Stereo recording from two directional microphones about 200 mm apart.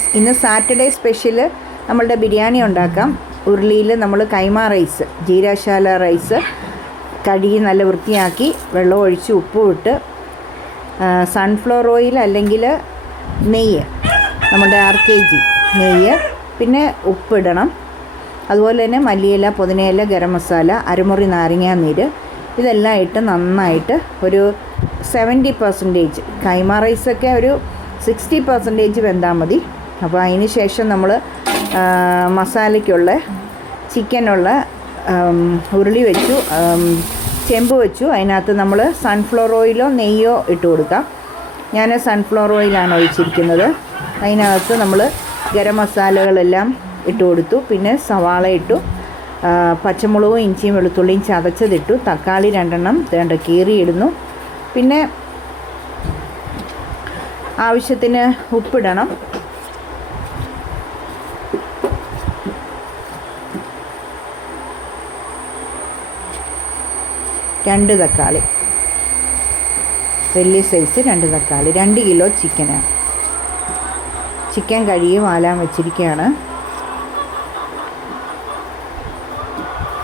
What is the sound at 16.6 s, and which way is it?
A woman's voice, 15° left (ahead or behind).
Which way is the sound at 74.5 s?
15° left (ahead or behind).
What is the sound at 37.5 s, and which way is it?
A woman's voice, 10° left (ahead or behind).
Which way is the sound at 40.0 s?
10° left (ahead or behind).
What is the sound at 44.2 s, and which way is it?
Speech, 15° left (ahead or behind).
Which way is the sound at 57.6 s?
15° left (ahead or behind).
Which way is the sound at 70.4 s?
15° left (ahead or behind).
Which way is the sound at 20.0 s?
15° left (ahead or behind).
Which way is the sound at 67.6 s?
15° left (ahead or behind).